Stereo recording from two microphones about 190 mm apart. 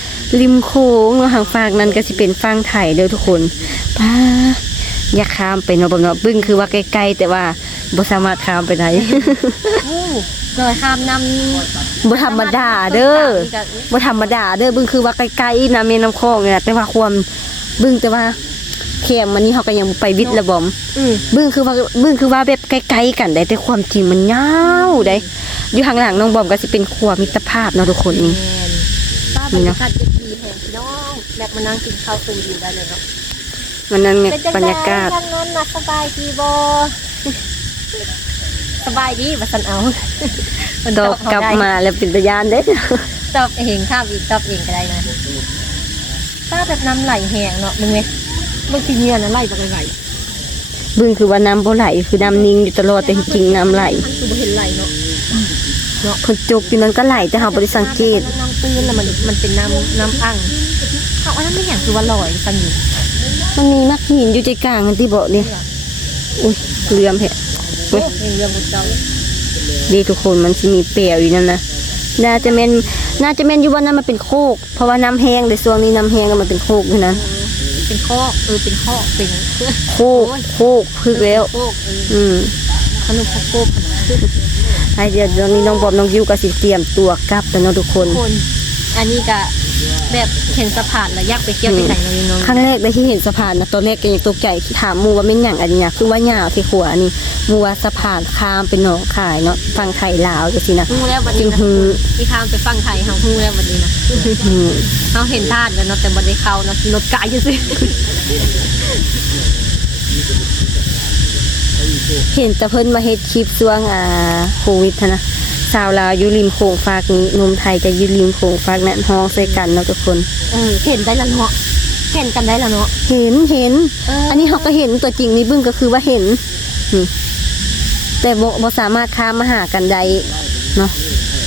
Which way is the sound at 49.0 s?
10° right (ahead or behind).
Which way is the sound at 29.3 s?
20° right (ahead or behind).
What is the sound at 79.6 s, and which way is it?
Speech, 5° left (ahead or behind).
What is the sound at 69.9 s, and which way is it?
Speech, 5° left (ahead or behind).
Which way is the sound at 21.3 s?
20° left (ahead or behind).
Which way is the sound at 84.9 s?
10° left (ahead or behind).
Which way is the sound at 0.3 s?
5° left (ahead or behind).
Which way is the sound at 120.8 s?
20° right (ahead or behind).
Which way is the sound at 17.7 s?
15° left (ahead or behind).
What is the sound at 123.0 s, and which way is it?
Speech, 15° left (ahead or behind).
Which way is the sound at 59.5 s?
10° right (ahead or behind).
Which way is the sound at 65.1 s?
10° left (ahead or behind).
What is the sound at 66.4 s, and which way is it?
Speech, centre (ahead or behind).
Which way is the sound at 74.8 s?
10° left (ahead or behind).